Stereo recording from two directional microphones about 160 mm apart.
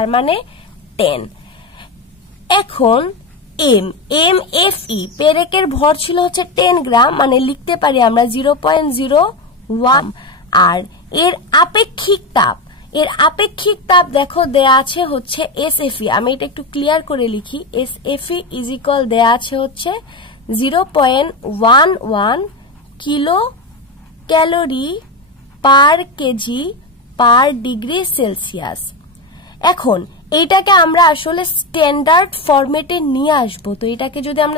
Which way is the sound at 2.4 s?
30° left (ahead or behind).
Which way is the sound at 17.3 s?
30° left (ahead or behind).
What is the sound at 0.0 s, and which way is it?
A child's voice, 35° left (ahead or behind).